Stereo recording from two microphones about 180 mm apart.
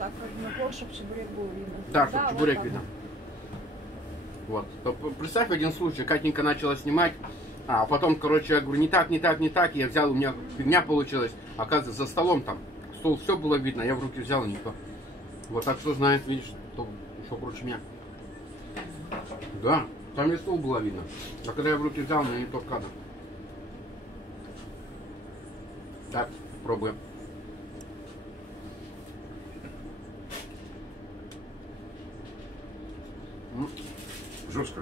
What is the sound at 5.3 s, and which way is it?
Speech, 20° left (ahead or behind).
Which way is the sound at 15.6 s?
20° left (ahead or behind).